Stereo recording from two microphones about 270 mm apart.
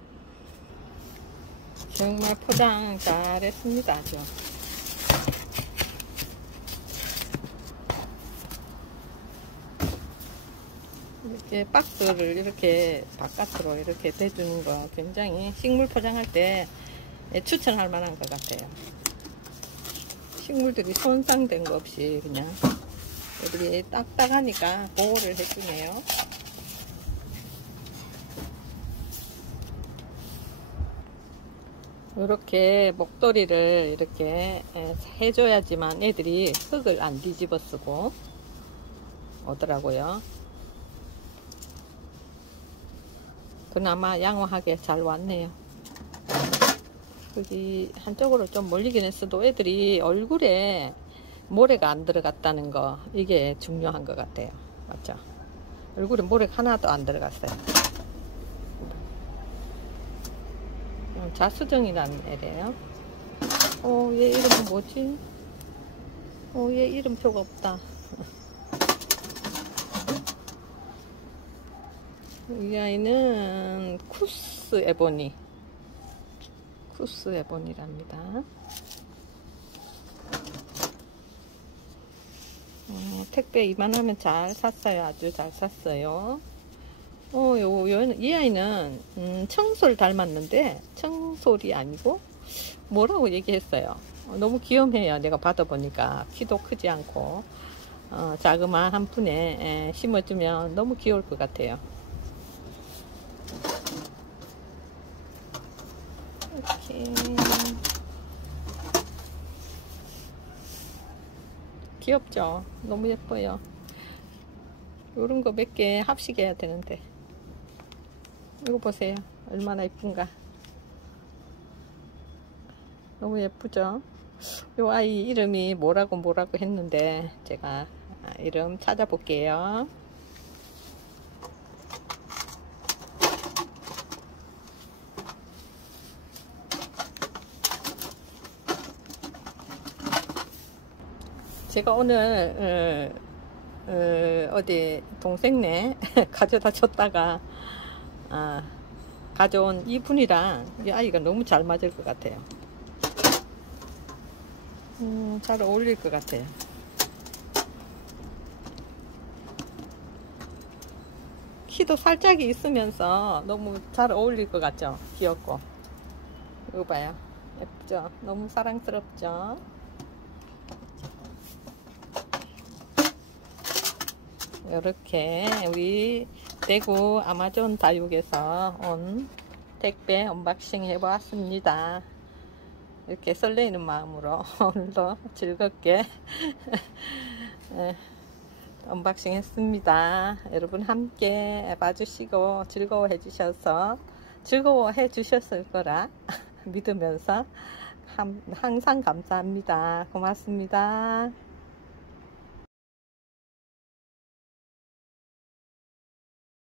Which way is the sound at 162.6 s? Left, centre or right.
Right.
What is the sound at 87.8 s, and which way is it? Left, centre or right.
Speech, right.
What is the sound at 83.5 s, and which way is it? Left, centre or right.
Speech, right.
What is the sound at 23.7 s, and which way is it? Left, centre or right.
Speech, right.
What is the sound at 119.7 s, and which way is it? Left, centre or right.
Speech, centre.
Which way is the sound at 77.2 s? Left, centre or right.
Centre.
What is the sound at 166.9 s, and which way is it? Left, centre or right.
Speech, centre.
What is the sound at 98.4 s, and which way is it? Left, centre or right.
Speech, right.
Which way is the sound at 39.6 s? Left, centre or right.
Right.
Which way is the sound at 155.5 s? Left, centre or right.
Right.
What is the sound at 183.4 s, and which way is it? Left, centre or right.
A woman's voice, centre.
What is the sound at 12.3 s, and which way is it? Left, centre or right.
Speech, right.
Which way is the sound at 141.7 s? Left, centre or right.
Centre.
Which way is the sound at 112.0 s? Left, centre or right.
Centre.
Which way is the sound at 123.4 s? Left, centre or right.
Centre.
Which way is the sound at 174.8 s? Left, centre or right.
Centre.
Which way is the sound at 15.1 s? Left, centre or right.
Right.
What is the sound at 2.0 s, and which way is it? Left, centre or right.
Speech, right.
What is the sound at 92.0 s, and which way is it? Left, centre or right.
Speech, right.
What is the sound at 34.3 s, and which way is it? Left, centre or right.
Speech, right.